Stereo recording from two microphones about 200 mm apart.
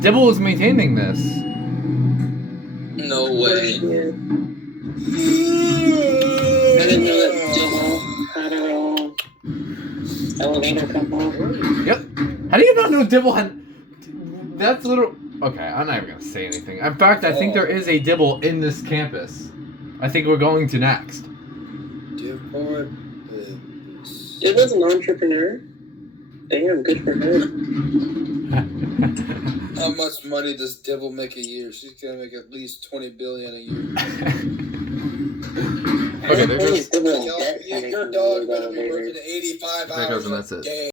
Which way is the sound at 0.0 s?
45° right (ahead or behind).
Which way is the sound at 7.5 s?
25° right (ahead or behind).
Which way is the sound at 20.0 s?
50° right (ahead or behind).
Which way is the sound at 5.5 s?
25° right (ahead or behind).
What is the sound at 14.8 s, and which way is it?
Speech, 50° right (ahead or behind).